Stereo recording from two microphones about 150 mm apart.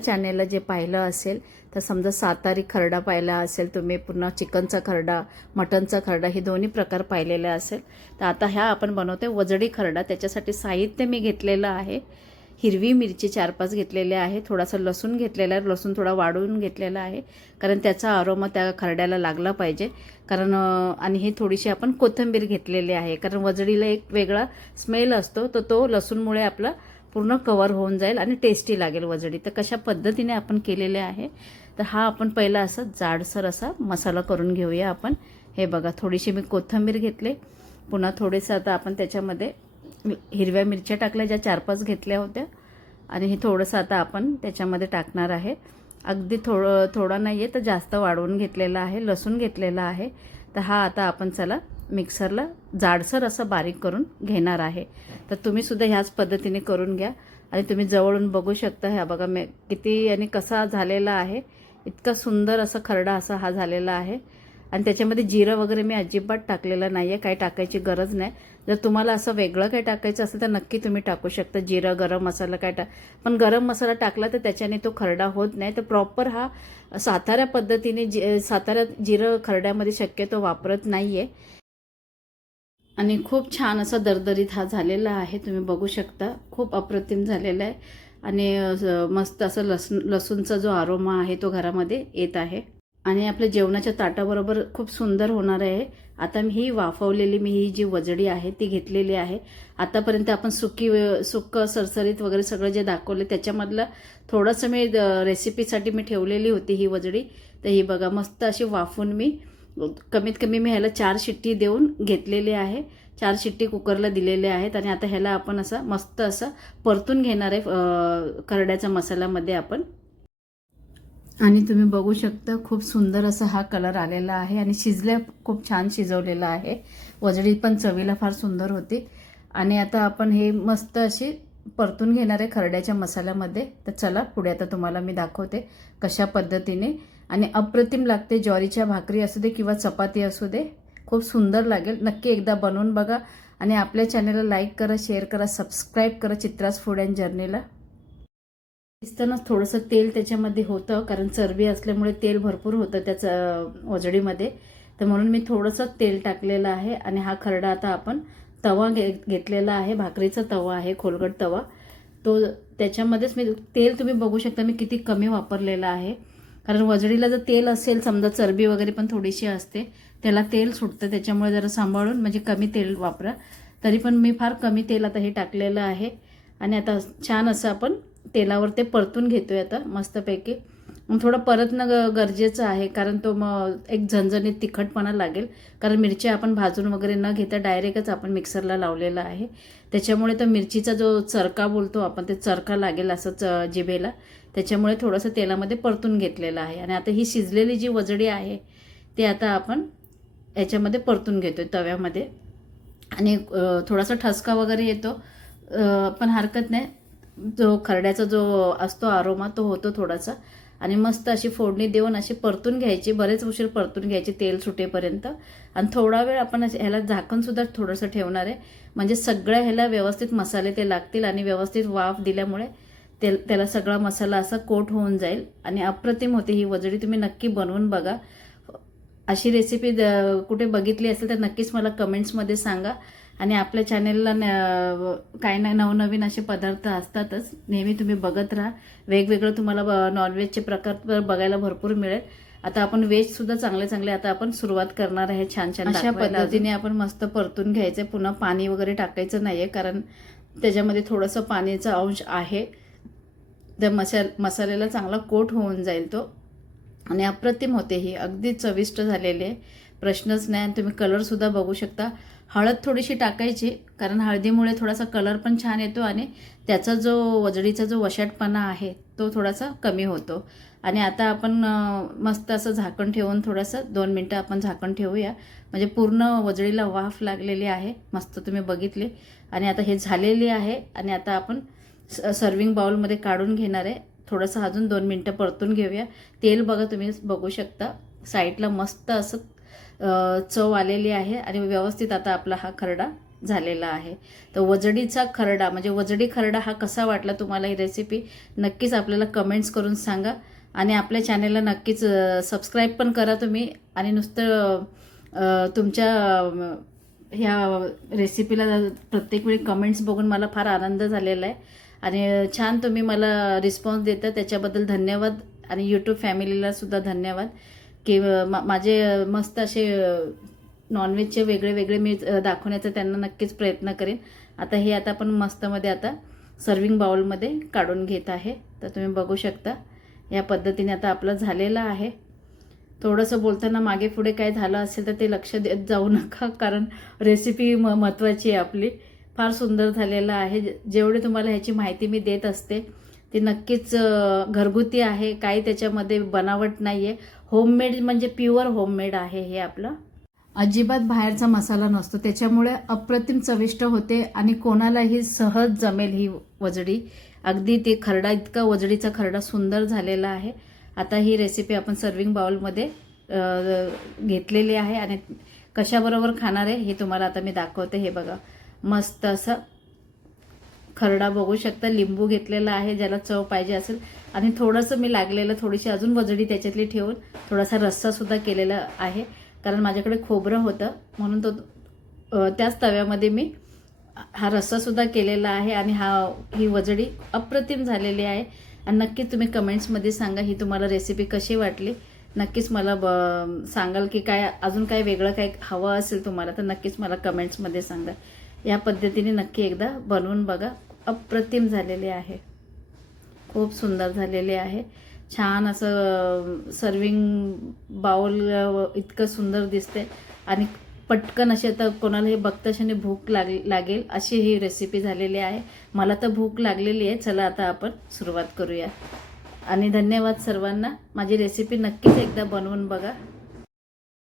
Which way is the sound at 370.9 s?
10° left (ahead or behind).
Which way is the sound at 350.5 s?
20° left (ahead or behind).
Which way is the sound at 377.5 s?
15° left (ahead or behind).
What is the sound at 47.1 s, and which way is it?
A woman's voice, 10° left (ahead or behind).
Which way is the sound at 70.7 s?
15° left (ahead or behind).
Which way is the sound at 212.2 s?
5° left (ahead or behind).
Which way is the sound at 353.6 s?
20° left (ahead or behind).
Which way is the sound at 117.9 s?
5° left (ahead or behind).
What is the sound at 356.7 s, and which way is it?
A woman's voice, centre (ahead or behind).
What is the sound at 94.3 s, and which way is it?
A woman's voice, 5° left (ahead or behind).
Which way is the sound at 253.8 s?
5° left (ahead or behind).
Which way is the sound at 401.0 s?
10° left (ahead or behind).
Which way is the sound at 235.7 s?
10° left (ahead or behind).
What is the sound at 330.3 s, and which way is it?
A woman's voice, 5° left (ahead or behind).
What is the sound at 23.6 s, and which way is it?
A woman's voice, 10° left (ahead or behind).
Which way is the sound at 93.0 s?
10° left (ahead or behind).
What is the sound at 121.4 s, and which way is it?
A woman's voice, 15° left (ahead or behind).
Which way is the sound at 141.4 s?
20° left (ahead or behind).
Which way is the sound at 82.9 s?
5° left (ahead or behind).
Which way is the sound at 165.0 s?
10° left (ahead or behind).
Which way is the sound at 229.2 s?
10° left (ahead or behind).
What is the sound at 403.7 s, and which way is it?
Speech, 10° left (ahead or behind).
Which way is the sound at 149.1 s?
15° left (ahead or behind).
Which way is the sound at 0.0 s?
15° left (ahead or behind).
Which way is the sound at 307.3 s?
10° left (ahead or behind).